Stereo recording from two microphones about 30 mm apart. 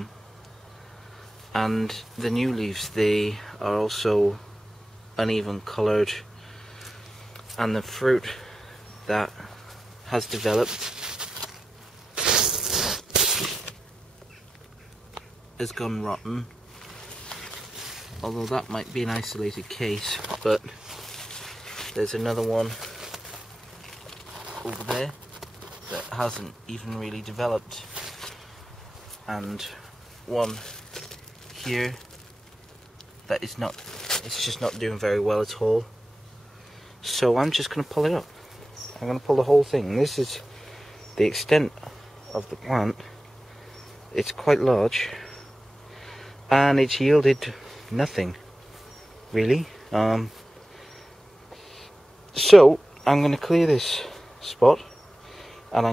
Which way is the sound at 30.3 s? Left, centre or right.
Centre.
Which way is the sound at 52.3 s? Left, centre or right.
Centre.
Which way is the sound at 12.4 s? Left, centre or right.
Centre.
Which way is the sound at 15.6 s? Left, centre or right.
Centre.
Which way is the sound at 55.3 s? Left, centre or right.
Centre.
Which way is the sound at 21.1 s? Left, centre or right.
Centre.